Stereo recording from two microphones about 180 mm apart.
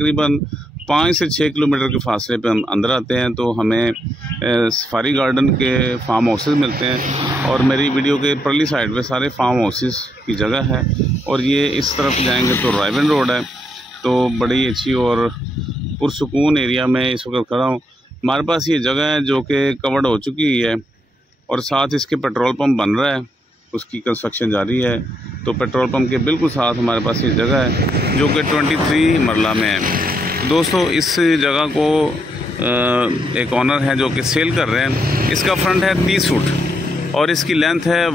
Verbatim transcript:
तकरीबन पाँच से छः किलोमीटर के फासले पे हम अंदर आते हैं तो हमें सफारी गार्डन के फार्म हाउसेस मिलते हैं और मेरी वीडियो के परली साइड पे सारे फार्म हाउसेस की जगह है और ये इस तरफ जाएंगे तो रायवन रोड है। तो बड़ी अच्छी और पुरसुकून एरिया में इस वक्त खड़ा हूँ। हमारे पास ये जगह है जो कि कवर्ड हो चुकी है और साथ इसके पेट्रोल पंप बन रहा है, उसकी कंस्ट्रक्शन जारी है। तो पेट्रोल पंप के बिल्कुल साथ हमारे पास ये जगह है जो कि तेईस मरला में है। दोस्तों इस जगह को एक ऑनर है जो कि सेल कर रहे हैं। इसका फ्रंट है तीस फुट और इसकी लेंथ है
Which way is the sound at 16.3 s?
Centre (ahead or behind).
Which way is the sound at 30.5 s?
Centre (ahead or behind).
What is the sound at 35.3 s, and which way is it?
Speech, centre (ahead or behind).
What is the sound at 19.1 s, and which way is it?
Speech, 5° left (ahead or behind).